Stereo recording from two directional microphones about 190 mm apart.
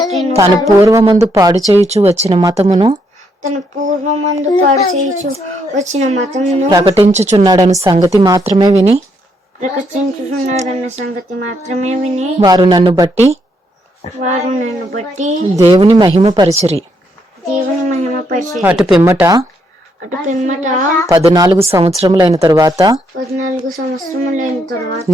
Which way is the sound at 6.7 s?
20° right (ahead or behind).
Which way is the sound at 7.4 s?
20° right (ahead or behind).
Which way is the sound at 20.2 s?
40° right (ahead or behind).